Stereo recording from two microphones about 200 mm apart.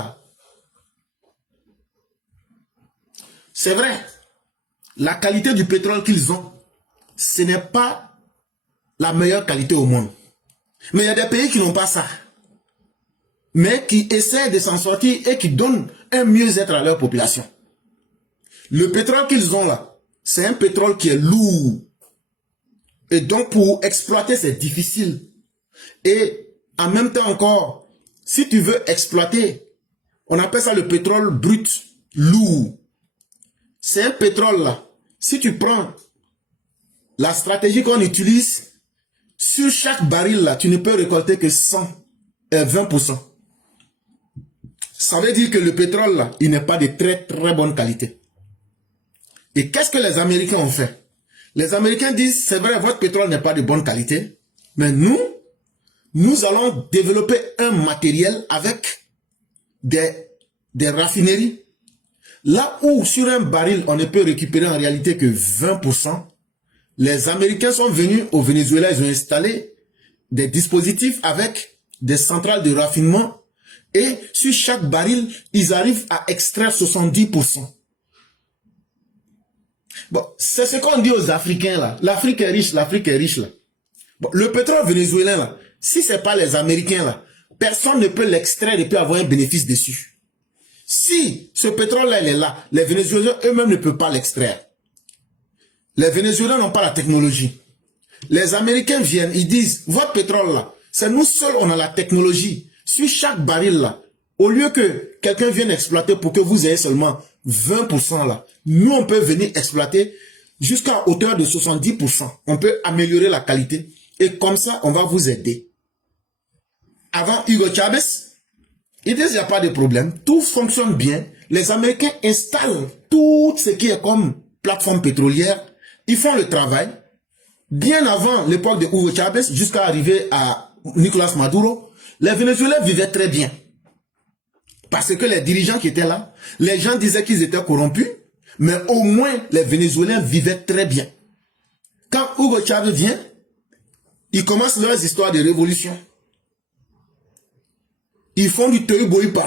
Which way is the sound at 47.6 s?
35° left (ahead or behind).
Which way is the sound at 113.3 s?
35° left (ahead or behind).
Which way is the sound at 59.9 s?
40° left (ahead or behind).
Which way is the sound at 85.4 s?
40° left (ahead or behind).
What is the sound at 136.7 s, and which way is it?
A man's voice, 50° left (ahead or behind).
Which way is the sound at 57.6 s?
40° left (ahead or behind).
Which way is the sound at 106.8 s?
45° left (ahead or behind).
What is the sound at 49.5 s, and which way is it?
Speech, 45° left (ahead or behind).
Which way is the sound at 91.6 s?
45° left (ahead or behind).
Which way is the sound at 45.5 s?
50° left (ahead or behind).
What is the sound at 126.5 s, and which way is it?
Speech, 50° left (ahead or behind).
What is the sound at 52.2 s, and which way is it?
Speech, 45° left (ahead or behind).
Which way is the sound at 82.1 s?
50° left (ahead or behind).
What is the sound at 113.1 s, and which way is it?
Speech, 50° left (ahead or behind).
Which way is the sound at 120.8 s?
50° left (ahead or behind).